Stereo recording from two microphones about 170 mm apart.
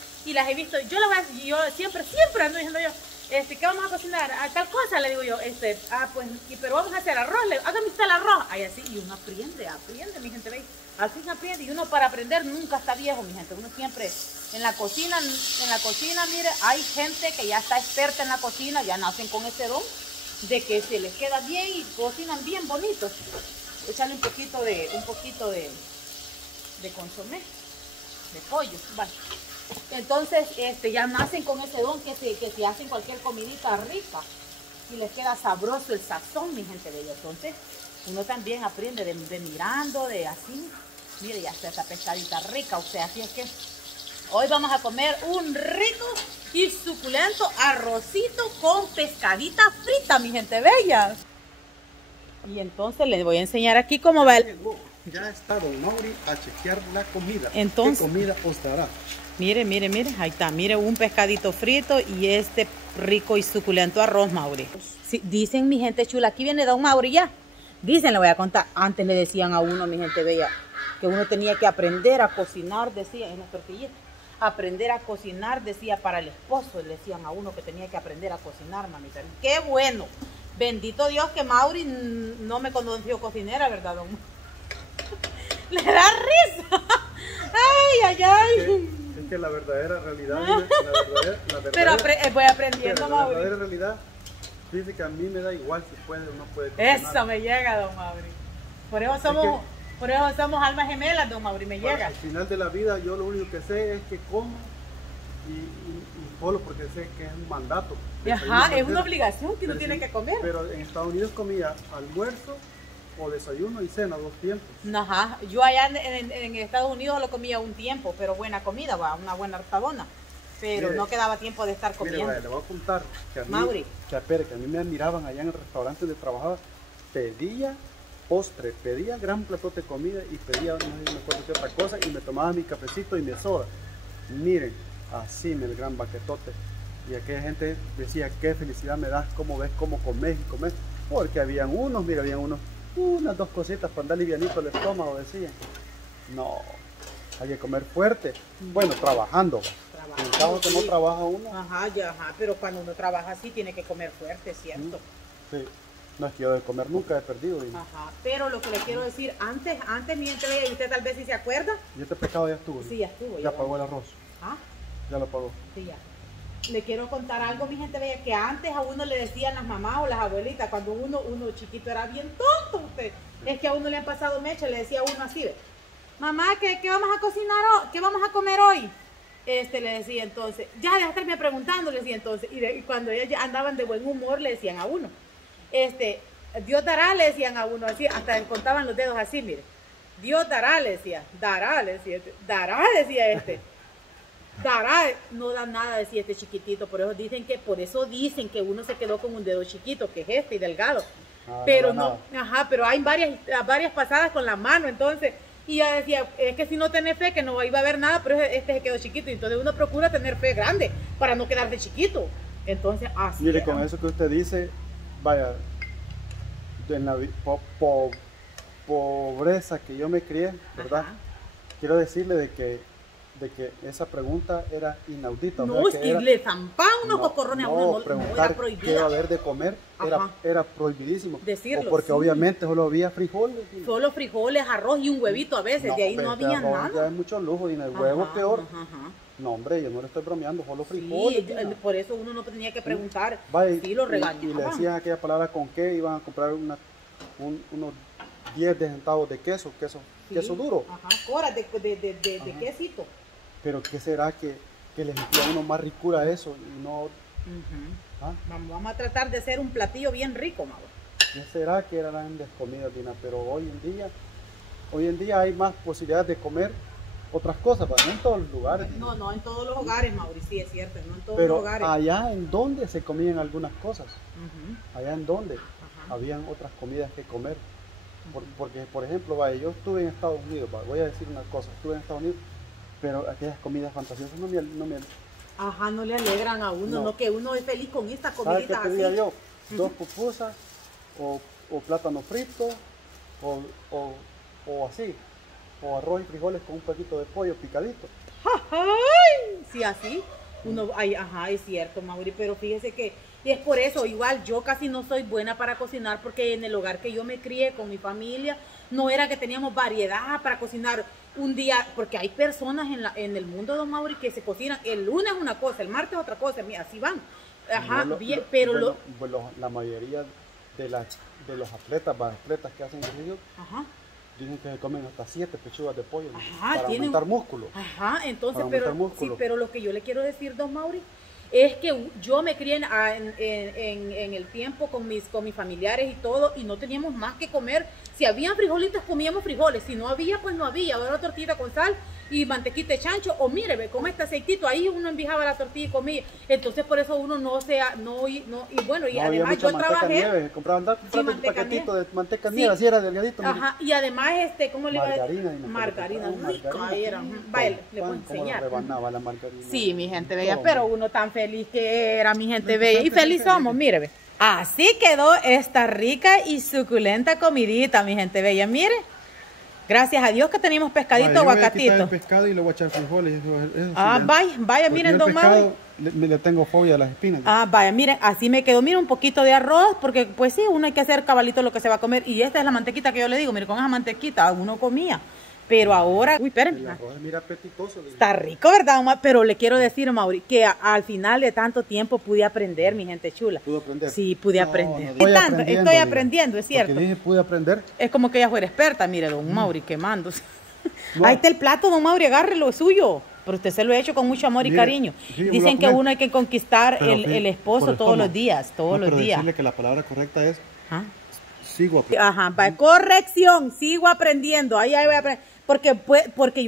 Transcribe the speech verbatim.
y las he visto, yo la voy a, yo siempre, siempre ando diciendo yo, este, ¿qué vamos a cocinar? A tal cosa, le digo yo, este, ah, pues, y, pero vamos a hacer arroz, le digo, hágame usted el arroz, ay, así, y uno aprende, aprende, mi gente, veis, al fin aprende, y uno para aprender nunca está viejo, mi gente, uno siempre, en la cocina, en la cocina, mire, hay gente que ya está experta en la cocina, ya nacen con ese don, de que se les queda bien y cocinan bien bonitos. Echarle un poquito de, un poquito de, de consomé, de pollo, vale. Entonces, este, ya nacen con ese don que se, que se hacen cualquier comidita rica y les queda sabroso el sazón, mi gente bella. Entonces, uno también aprende de, de mirando, de así. Mire, ya está esa pescadita rica, o sea, así es que hoy vamos a comer un rico y suculento arrocito con pescadita frita, mi gente bella. Y entonces les voy a enseñar aquí cómo va el... Ya está don Mauri a chequear la comida. Entonces, ¿qué comida os dará? Mire, mire, mire, ahí está, mire, un pescadito frito y este rico y suculento arroz, Mauri. Sí, dicen, mi gente chula, aquí viene don Mauri ya. Dicen, le voy a contar, antes le decían a uno, mi gente bella, que uno tenía que aprender a cocinar, decía, en las tortillitas. Aprender a cocinar, decía, para el esposo, le decían a uno que tenía que aprender a cocinar, mamita. ¡Qué bueno! Bendito Dios que Mauri no me conoció cocinera, ¿verdad, don? Le da risa. ¡Ay, ay, ay! Es que la verdadera realidad, la verdadera, la verdadera, pero apre voy aprendiendo, la Mauri. La verdadera realidad dice que a mí me da igual si puede o no puede cocinar. Eso me llega, don Mauri. Por eso somos... Por eso somos almas gemelas, don Mauri, me llega. Al final de la vida yo lo único que sé es que como y, y, y solo porque sé que es un mandato. Ajá, es una obligación que uno tiene que comer. Pero en Estados Unidos comía almuerzo o desayuno y cena, dos tiempos. Ajá, yo allá en, en, en Estados Unidos lo comía un tiempo, pero buena comida, va, una buena hartadona. Pero mire, no quedaba tiempo de estar comiendo. Mire, vaya, le voy a contar que a mí, Mauri. Que, espere, que a mí me admiraban allá en el restaurante donde trabajaba, pedía postre, pedía gran plato de comida y pedía, no me acuerdo qué otra cosa, y me tomaba mi cafecito y mi soda. Miren, así el gran baquetote. Y aquella gente decía, qué felicidad me das, cómo ves, cómo comes y comes. Porque habían unos, mira, habían unos, unas dos cositas para andar livianito el estómago, decían. No, hay que comer fuerte. Bueno, trabajando. En el caso que no trabaja uno. Ajá, ya, ajá, pero cuando uno trabaja así tiene que comer fuerte, ¿cierto? Sí. No es que yo de comer nunca he perdido. Y... Ajá, pero lo que le quiero decir, antes, antes mientras y usted tal vez si se acuerda. ¿Y este pescado ya estuvo? Sí, ya estuvo. Ya, ya pagó el arroz. ¿Ah? Ya lo pagó. Sí, ya. Le quiero contar algo, mi gente bella, que antes a uno le decían las mamás o las abuelitas, cuando uno, uno chiquito era bien tonto usted. Sí. Es que a uno le han pasado mecha, le decía a uno así, ¿ve? Mamá, ¿qué, qué vamos a cocinar hoy? ¿Qué vamos a comer hoy? Este le decía entonces, ya deja de estarme preguntando, le decía entonces, y, de, y cuando ellas ya andaban de buen humor le decían a uno. Este, Dios dará, le decían a uno así, hasta le contaban los dedos así, mire. Dios dará, le decía, dará, le decía este, dará, decía este. Dará, no da nada, decía este chiquitito, por eso dicen que, por eso dicen que uno se quedó con un dedo chiquito, que es este y delgado. Ah, pero no, no ajá, pero hay varias, varias pasadas con la mano, entonces, y ella decía, es que si no tenés fe, que no iba a haber nada, pero este se quedó chiquito, y entonces uno procura tener fe grande, para no quedar de chiquito. Entonces, así. Mire, con eso que usted dice, vaya, en la po, po, pobreza que yo me crié, ¿verdad? Ajá. Quiero decirle de que de que esa pregunta era inaudita. No, o sea, es que, que era, le zampaban unos no, cocorrones no, a uno, no, preguntar no era prohibido. Qué iba a haber de comer era, era prohibidísimo. Decirlo, o porque sí. obviamente solo había frijoles. ¿Sí? Solo frijoles, arroz y un huevito a veces, no, de ahí no había arroz, nada. Ya es mucho lujo y en el ajá, huevo peor. Ajá, ajá. No, hombre, yo no le estoy bromeando, solo frijoles. Sí, yo, por eso uno no tenía que preguntar. Sí, Vaya, sí lo regañaban. Y, y le decían aquella palabra con qué iban a comprar una, un, unos diez centavos de queso, queso, sí. queso duro. Ajá, horas de, de, de, de, de quesito. Pero ¿qué será que, que les metía a uno más ricura eso y no? Uh-huh. ¿Ah? vamos, vamos a tratar de hacer un platillo bien rico, Mauro. ¿Qué será que eran grandes comidas, Dina? Pero hoy en día, hoy en día hay más posibilidades de comer otras cosas, pero no en todos los lugares. No, no, en todos los hogares, Mauricio, sí, es cierto, no en todos pero los hogares. Pero allá en donde se comían algunas cosas, uh-huh. allá en donde uh-huh. habían otras comidas que comer. Por, porque, por ejemplo, vaya, yo estuve en Estados Unidos, vaya, voy a decir una cosa, estuve en Estados Unidos, pero aquellas comidas fantasiosas no me, no me... Ajá, no le alegran a uno, no, no que uno es feliz con estas comiditas así. ¿Sabes qué pedía yo? Uh-huh. Dos pupusas, o, o plátano frito, o, o, o así. O arroz y frijoles con un poquito de pollo picadito. ¡Ay! Sí, así. Uno, ay, ajá, es cierto, Mauri, pero fíjese que es por eso, igual yo casi no soy buena para cocinar porque en el hogar que yo me crié con mi familia, no era que teníamos variedad para cocinar un día, porque hay personas en, la, en el mundo, don Mauri, que se cocinan el lunes una cosa, el martes otra cosa, así van. Ajá, lo, bien, lo, pero bueno, lo, bueno, la mayoría de, la, de los atletas, atletas que hacen ejercicio, ajá. dicen que comen hasta siete pechugas de pollo ajá, para tienen, aumentar músculo. Ajá, entonces, pero, músculo. Sí, pero lo que yo le quiero decir, don Mauri, es que yo me crié en, en, en, en el tiempo con mis, con mis familiares y todo, y no teníamos más que comer. Si había frijolitos, comíamos frijoles. Si no había, pues no había. Ahora tortilla con sal y mantequita de chancho, o mire, con este aceitito, ahí uno envijaba la tortilla y comía. Entonces, por eso uno no sea, no, no y bueno, y no además yo trabajé. Nieve, compraban sí, un paquetito nieve. de manteca nieve, sí. así era delgadito. Ajá, y además, este, ¿cómo le iba a decir? Margarina, rica era. Vaya, le voy a enseñar. Rebanaba la margarina. Sí, mi gente bella, no, pero uno tan feliz que era, mi gente bella. Y feliz somos, mire, ve. Así quedó esta rica y suculenta comidita, mi gente bella. Mire, gracias a Dios que teníamos pescadito, vaya, aguacatito. Voy a el pescado y le voy a echar frijoles. Eso, eso ah, sí, vaya, vaya, miren, don Mauro. Le, le tengo fobia a las espinas. Ah, vaya, miren, así me quedó. Miren, un poquito de arroz, porque pues sí, uno hay que hacer cabalito lo que se va a comer. Y esta es la mantequita que yo le digo, miren, con esa mantequita uno comía. Pero ahora, uy, espérenme. El arroz, mira, apetitoso. Está rico, ¿verdad? Pero le quiero decir, Mauri, que a, al final de tanto tiempo pude aprender, mi gente chula. ¿Pudo aprender? Sí, pude no, aprender. No, estoy, tanto, aprendiendo, estoy aprendiendo, es cierto. Porque dije, pude aprender. Es como que ella fuera experta, mire, don mm. Mauri, quemándose. No. Ahí está el plato, don Mauri, agárrelo, es suyo. Pero usted se lo ha hecho con mucho amor y mire, cariño. Sí, dicen que uno hay que conquistar el, el esposo todos los días, todos no, los pero días. Decirle que la palabra correcta es, ¿ah? Sigo aprendiendo. Ajá, va, corrección, sigo aprendiendo. Ahí, ahí voy a aprender. Porque, porque yo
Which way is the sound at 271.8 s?
30° right (ahead or behind).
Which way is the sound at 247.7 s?
20° right (ahead or behind).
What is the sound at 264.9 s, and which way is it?
Speech, 25° right (ahead or behind).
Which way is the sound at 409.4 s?
45° right (ahead or behind).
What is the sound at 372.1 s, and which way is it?
Speech, 60° right (ahead or behind).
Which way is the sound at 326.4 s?
15° left (ahead or behind).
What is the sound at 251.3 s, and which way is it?
Speech, 20° left (ahead or behind).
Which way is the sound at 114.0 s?
15° left (ahead or behind).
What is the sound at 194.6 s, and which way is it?
A woman's voice, 10° left (ahead or behind).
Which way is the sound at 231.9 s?
25° right (ahead or behind).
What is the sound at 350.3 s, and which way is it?
Speech, 20° right (ahead or behind).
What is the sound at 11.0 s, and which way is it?
Speech, 10° left (ahead or behind).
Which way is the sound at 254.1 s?
20° right (ahead or behind).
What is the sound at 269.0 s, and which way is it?
A woman's voice, 15° left (ahead or behind).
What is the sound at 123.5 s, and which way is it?
Speech, 10° left (ahead or behind).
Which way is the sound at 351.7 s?
20° right (ahead or behind).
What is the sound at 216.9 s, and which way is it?
Speech, 25° right (ahead or behind).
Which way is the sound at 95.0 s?
15° left (ahead or behind).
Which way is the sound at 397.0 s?
30° right (ahead or behind).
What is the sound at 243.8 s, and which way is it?
Speech, 10° left (ahead or behind).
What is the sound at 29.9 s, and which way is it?
Sizzle, 20° right (ahead or behind).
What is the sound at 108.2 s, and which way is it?
Speech, 10° right (ahead or behind).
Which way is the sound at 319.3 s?
25° right (ahead or behind).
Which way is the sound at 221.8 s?
20° right (ahead or behind).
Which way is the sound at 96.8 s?
10° right (ahead or behind).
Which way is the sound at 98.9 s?
5° right (ahead or behind).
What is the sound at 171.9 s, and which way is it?
A woman's voice, 15° left (ahead or behind).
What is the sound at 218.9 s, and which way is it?
Speech, 25° right (ahead or behind).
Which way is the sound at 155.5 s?
20° right (ahead or behind).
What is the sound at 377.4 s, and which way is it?
A woman's voice, 15° left (ahead or behind).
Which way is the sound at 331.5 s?
5° left (ahead or behind).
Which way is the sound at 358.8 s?
25° right (ahead or behind).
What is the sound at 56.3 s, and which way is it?
Speech, 65° left (ahead or behind).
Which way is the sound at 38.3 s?
5° left (ahead or behind).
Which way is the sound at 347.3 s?
5° left (ahead or behind).